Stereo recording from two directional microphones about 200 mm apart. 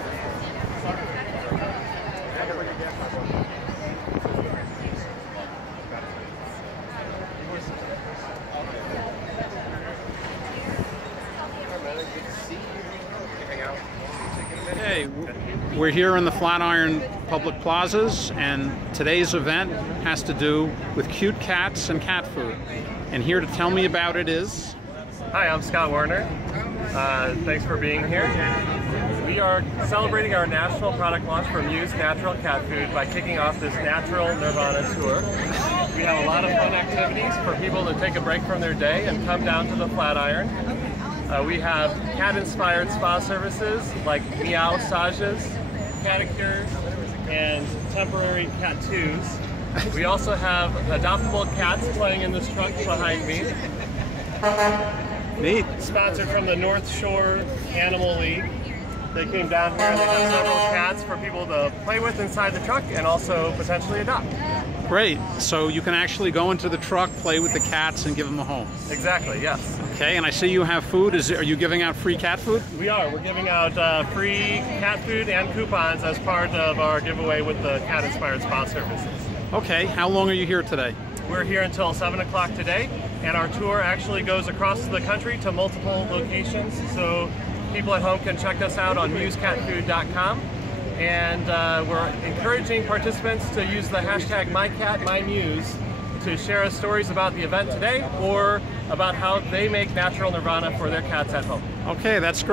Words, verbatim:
Hey, we're here in the Flatiron Public Plazas, and today's event has to do with cute cats and cat food. And here to tell me about it is... Hi, I'm Scott Werner. Uh, thanks for being here. We are celebrating our national product launch for Muse Natural Cat Food by kicking off this Natural Nirvana tour. We have a lot of fun activities for people to take a break from their day and come down to the Flatiron. Uh, we have cat-inspired spa services like meow massages, pedicures, and temporary tattoos. We also have adoptable cats playing in this truck behind me. Neat. Sponsored from the North Shore Animal League. They came down here and they have several cats for people to play with inside the truck and also potentially adopt. Great. So you can actually go into the truck, play with the cats, and give them a home. Exactly, yes. Okay, and I see you have food. Is it, are you giving out free cat food? We are. We're giving out uh, free cat food and coupons as part of our giveaway with the cat-inspired spa services. Okay, how long are you here today? We're here until seven o'clock today, and our tour actually goes across the country to multiple locations, so people at home can check us out on muse cat food dot com. And uh, we're encouraging participants to use the hashtag my cat my muse to share us stories about the event today or about how they make Natural Nirvana for their cats at home. Okay, that's great.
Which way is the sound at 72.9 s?
15° left (ahead or behind).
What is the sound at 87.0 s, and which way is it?
Speech, 10° left (ahead or behind).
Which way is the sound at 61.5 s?
10° right (ahead or behind).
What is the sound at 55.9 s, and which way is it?
Speech, 50° right (ahead or behind).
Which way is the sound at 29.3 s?
15° right (ahead or behind).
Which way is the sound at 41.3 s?
5° right (ahead or behind).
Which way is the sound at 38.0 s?
5° right (ahead or behind).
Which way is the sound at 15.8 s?
5° right (ahead or behind).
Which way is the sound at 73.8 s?
5° left (ahead or behind).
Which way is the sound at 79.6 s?
Centre (ahead or behind).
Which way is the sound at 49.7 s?
Centre (ahead or behind).